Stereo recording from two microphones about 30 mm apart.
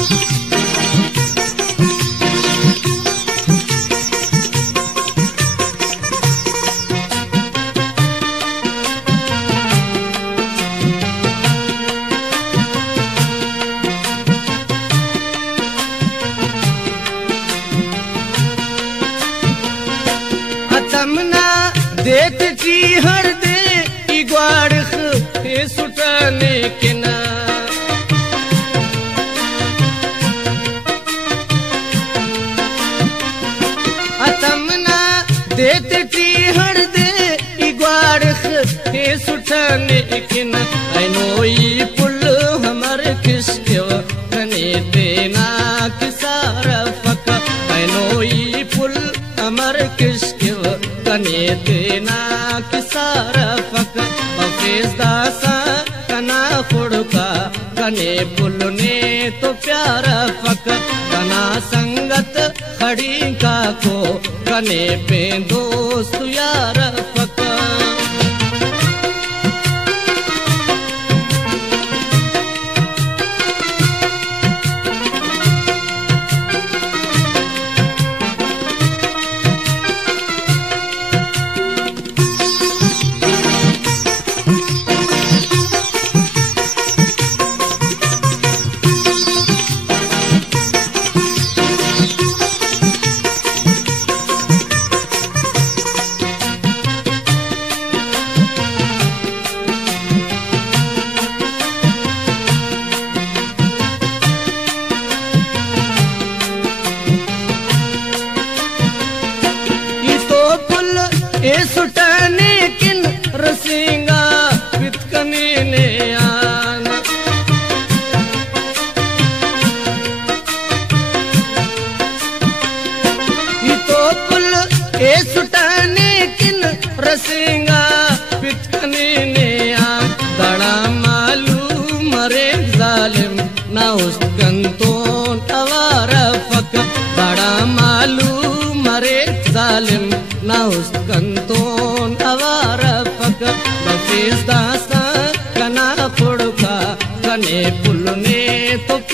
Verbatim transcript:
देख ची हर दे इग्वाड़ हे सुटाने के ना अतमना देख ची हर दे इग्वाड़ हे सुटाने के ना ऐनोई पुल हमारे किस्यो कने देना किसारा फका ऐनोई पुल हमारे किस्यो कने देना किसारा फक अफेज दासा कना खुड़का कने पुलने तो प्यारा फक कना संगत खड़ी का को कने पे दोस्त यार फक ए सुटाने किन रसेंगा पितकने ने आना ये तो पुल ए सुटाने किन रसेंगा पितकने ने आना दड़ा मालूम मरे जालिम ना उसकन तो अवारा फक दड़ा मालूम मरे जालिम ना उसकंतोन अवारा फक बफेज दासा कना खुड़का कने पुलने तो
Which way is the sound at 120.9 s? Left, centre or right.
Left.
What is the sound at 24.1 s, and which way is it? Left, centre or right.
Music, left.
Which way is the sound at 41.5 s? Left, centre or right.
Left.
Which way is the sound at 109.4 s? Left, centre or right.
Left.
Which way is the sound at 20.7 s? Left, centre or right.
Left.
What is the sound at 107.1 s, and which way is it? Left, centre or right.
Music, left.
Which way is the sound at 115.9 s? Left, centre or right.
Left.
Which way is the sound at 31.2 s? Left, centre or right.
Left.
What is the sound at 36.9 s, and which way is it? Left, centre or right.
Music, left.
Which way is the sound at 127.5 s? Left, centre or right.
Left.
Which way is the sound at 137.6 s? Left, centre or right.
Left.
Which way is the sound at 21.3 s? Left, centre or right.
Left.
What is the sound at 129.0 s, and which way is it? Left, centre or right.
Music, left.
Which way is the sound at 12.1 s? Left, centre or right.
Left.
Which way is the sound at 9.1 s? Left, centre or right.
Left.